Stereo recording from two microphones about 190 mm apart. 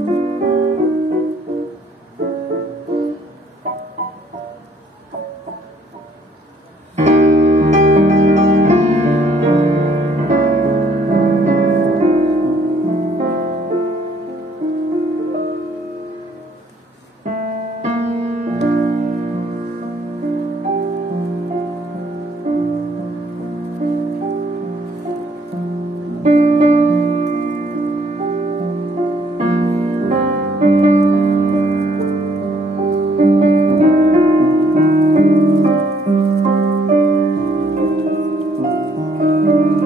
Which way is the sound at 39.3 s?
45° right (ahead or behind).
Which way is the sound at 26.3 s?
40° right (ahead or behind).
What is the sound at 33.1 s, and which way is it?
Music, 40° right (ahead or behind).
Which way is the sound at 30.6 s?
40° right (ahead or behind).